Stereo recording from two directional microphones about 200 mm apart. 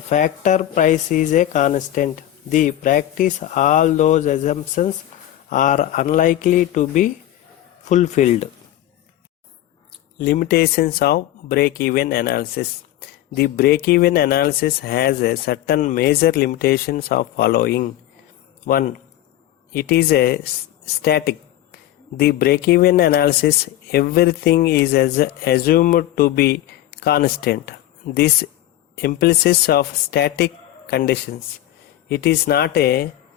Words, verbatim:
factor price is a constant. The practice all those assumptions are unlikely to be fulfilled. Limitations of break-even analysis. The break-even analysis has a certain major limitations of following. one. It is a static. The break-even analysis, everything is as assumed to be constant. This implies of static conditions. It is not a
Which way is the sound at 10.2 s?
45° left (ahead or behind).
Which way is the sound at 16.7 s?
50° left (ahead or behind).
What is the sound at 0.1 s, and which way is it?
Speech, 40° left (ahead or behind).